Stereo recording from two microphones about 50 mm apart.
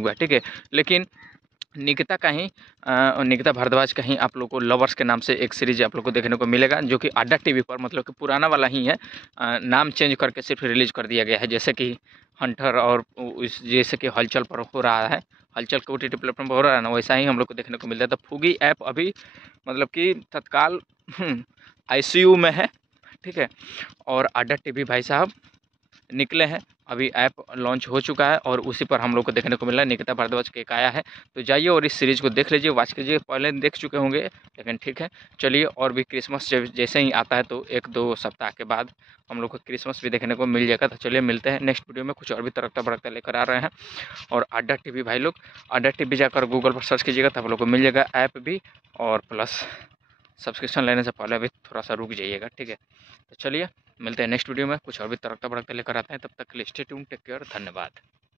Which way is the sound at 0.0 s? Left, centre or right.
Left.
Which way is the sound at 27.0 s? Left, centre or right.
Centre.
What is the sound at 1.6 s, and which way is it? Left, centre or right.
Speech, centre.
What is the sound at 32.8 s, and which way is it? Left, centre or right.
Speech, left.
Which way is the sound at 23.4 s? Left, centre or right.
Left.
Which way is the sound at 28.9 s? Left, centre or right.
Centre.